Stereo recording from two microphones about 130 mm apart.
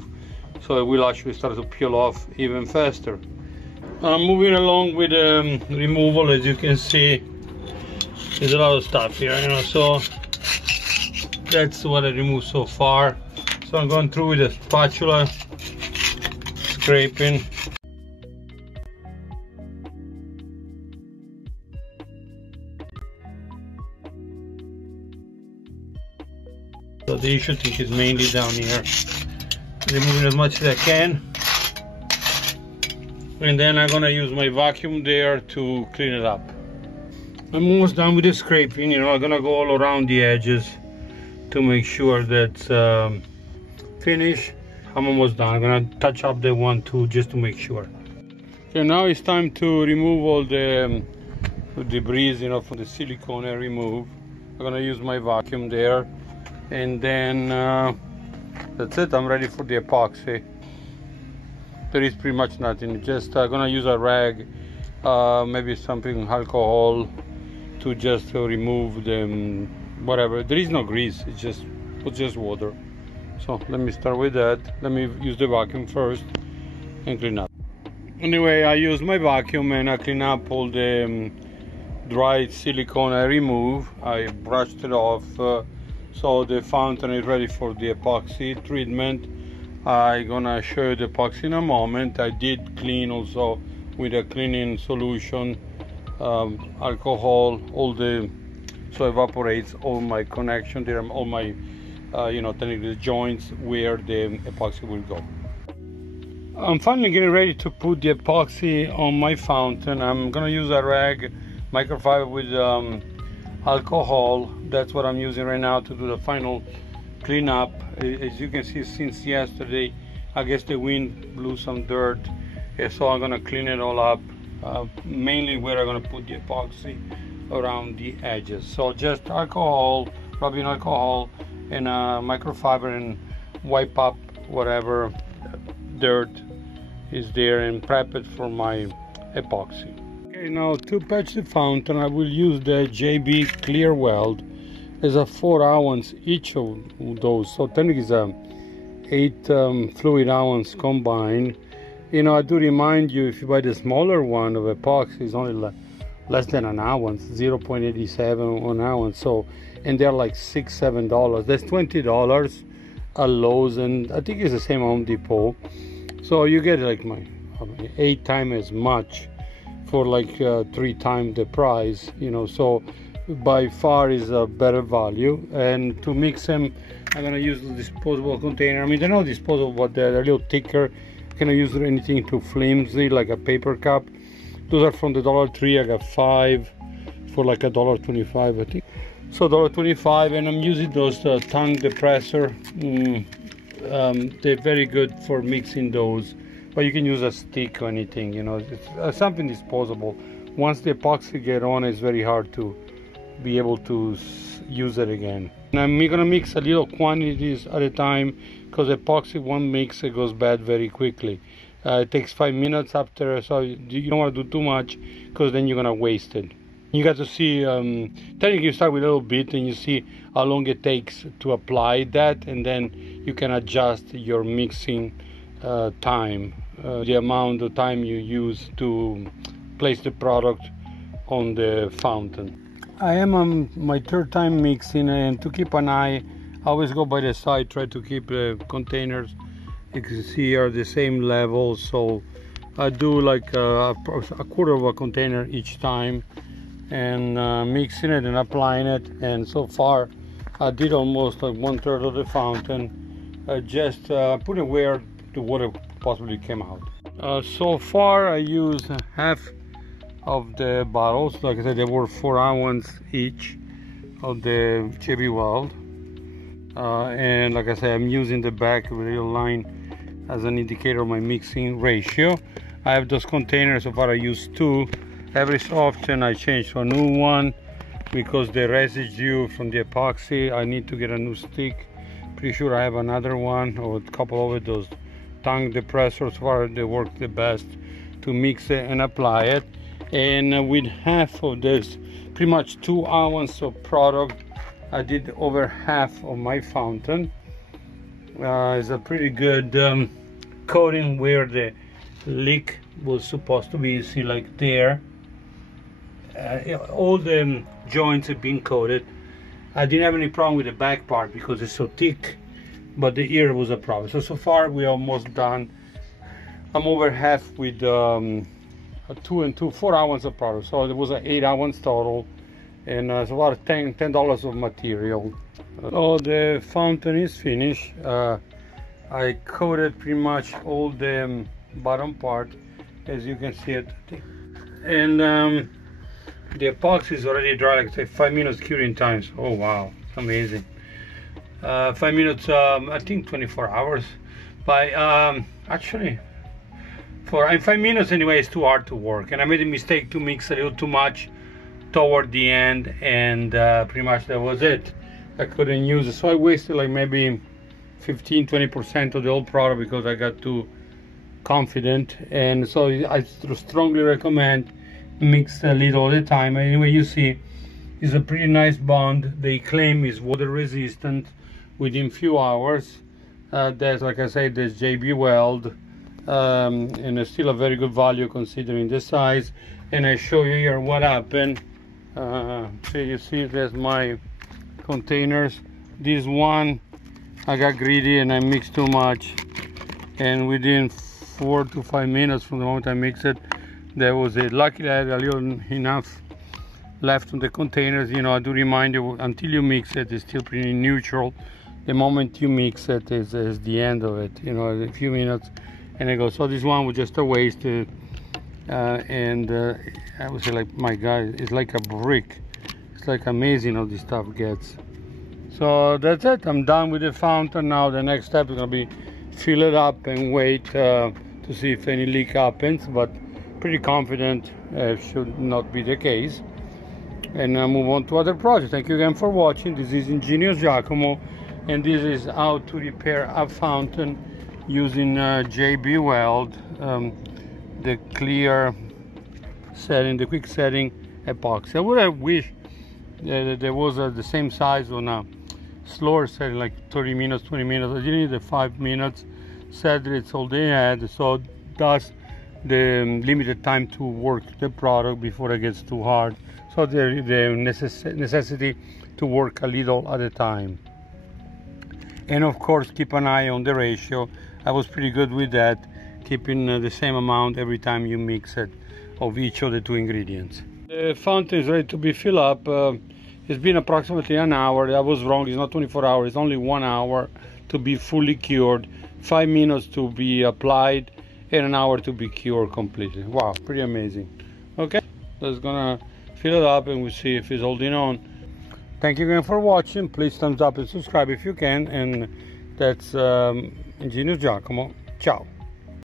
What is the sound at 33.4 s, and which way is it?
Speech, 15° left (ahead or behind).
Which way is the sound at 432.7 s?
20° left (ahead or behind).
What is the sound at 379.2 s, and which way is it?
Speech, 60° left (ahead or behind).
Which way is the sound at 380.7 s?
35° left (ahead or behind).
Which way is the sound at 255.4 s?
10° left (ahead or behind).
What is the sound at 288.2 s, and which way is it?
Speech, 20° left (ahead or behind).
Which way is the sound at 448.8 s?
25° left (ahead or behind).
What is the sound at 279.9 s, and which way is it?
Speech, 20° left (ahead or behind).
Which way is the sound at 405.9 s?
15° left (ahead or behind).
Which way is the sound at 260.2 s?
20° left (ahead or behind).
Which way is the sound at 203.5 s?
20° left (ahead or behind).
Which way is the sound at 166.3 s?
25° left (ahead or behind).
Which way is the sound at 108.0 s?
55° left (ahead or behind).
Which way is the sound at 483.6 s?
30° left (ahead or behind).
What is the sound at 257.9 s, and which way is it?
Speech, 25° left (ahead or behind).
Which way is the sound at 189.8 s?
45° left (ahead or behind).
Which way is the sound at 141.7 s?
40° left (ahead or behind).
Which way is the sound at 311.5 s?
30° left (ahead or behind).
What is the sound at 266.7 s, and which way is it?
Speech, 25° left (ahead or behind).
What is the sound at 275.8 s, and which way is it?
Speech, 5° left (ahead or behind).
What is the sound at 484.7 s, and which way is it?
Speech, 10° left (ahead or behind).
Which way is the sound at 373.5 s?
35° left (ahead or behind).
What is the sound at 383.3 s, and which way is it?
Speech, 25° left (ahead or behind).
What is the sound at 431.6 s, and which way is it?
Speech, 45° left (ahead or behind).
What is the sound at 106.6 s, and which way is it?
Speech, 25° left (ahead or behind).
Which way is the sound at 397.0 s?
25° left (ahead or behind).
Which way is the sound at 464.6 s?
25° left (ahead or behind).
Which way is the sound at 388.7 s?
25° left (ahead or behind).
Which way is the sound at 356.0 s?
30° left (ahead or behind).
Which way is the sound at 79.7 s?
15° left (ahead or behind).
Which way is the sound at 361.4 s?
20° left (ahead or behind).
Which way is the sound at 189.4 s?
30° left (ahead or behind).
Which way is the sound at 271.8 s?
40° left (ahead or behind).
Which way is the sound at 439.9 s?
15° left (ahead or behind).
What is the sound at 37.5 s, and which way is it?
Speech, 50° left (ahead or behind).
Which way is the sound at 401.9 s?
35° left (ahead or behind).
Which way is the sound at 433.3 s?
35° left (ahead or behind).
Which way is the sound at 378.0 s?
35° left (ahead or behind).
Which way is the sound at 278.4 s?
5° left (ahead or behind).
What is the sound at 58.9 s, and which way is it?
Speech, 5° left (ahead or behind).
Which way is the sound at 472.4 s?
15° left (ahead or behind).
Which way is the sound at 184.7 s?
35° left (ahead or behind).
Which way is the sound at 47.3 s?
Centre (ahead or behind).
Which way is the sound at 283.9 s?
25° left (ahead or behind).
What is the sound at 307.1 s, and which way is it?
Speech, 25° left (ahead or behind).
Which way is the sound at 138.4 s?
Centre (ahead or behind).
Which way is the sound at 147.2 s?
35° left (ahead or behind).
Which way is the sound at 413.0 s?
20° left (ahead or behind).